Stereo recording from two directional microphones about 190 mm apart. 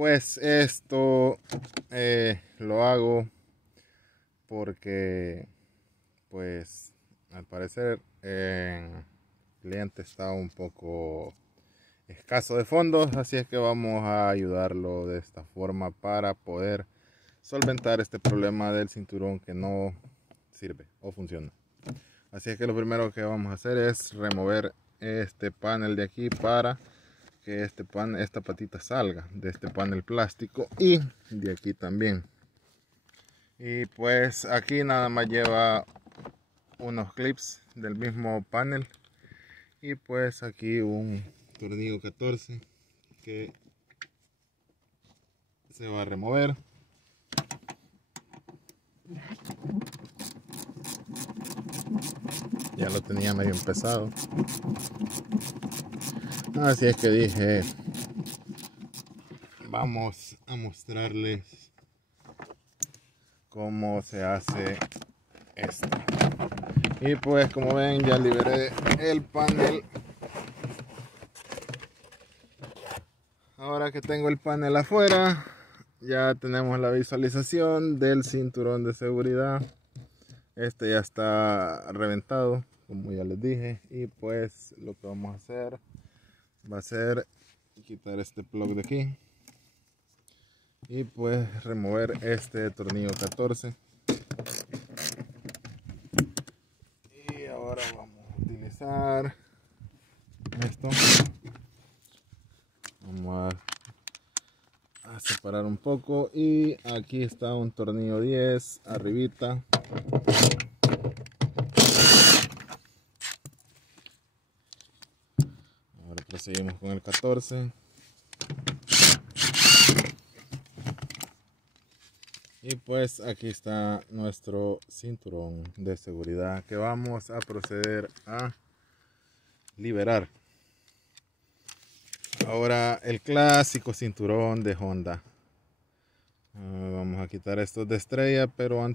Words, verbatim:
Pues esto eh, lo hago porque pues al parecer eh, el cliente está un poco escaso de fondos, así es que vamos a ayudarlo de esta forma para poder solventar este problema del cinturón que no sirve o funciona. Así es que lo primero que vamos a hacer es remover este panel de aquí para que este pan, esta patita salga de este panel plástico y de aquí también. Y pues aquí nada más lleva unos clips del mismo panel y pues aquí un tornillo catorce que se va a remover. Ya lo tenía medio empezado, así es que dije vamos a mostrarles cómo se hace esto. Y pues como ven, ya liberé el panel. Ahora que tengo el panel afuera, ya tenemos la visualización del cinturón de seguridad. Este ya está reventado, como ya les dije, y pues lo que vamos a hacer va a ser quitar este plug de aquí y pues remover este tornillo catorce. Y ahora vamos a utilizar esto. Vamos a, a separar un poco y aquí está un tornillo diez arribita. Ahora proseguimos con el catorce. Y pues aquí está nuestro cinturón de seguridad que vamos a proceder a liberar. Ahora el clásico cinturón de Honda. Uh, vamos a quitar estos de estrella, pero antes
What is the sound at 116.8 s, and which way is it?
Speech, 25° right (ahead or behind).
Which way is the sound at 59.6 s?
30° right (ahead or behind).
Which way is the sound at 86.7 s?
15° right (ahead or behind).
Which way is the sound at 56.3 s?
20° right (ahead or behind).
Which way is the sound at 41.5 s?
50° right (ahead or behind).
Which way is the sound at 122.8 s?
30° right (ahead or behind).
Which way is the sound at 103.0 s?
30° right (ahead or behind).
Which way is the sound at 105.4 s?
25° right (ahead or behind).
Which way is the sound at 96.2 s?
25° left (ahead or behind).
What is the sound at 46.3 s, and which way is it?
Speech, 35° right (ahead or behind).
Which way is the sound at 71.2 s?
55° right (ahead or behind).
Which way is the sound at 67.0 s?
5° right (ahead or behind).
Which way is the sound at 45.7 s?
45° right (ahead or behind).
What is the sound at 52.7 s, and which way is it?
Speech, 20° right (ahead or behind).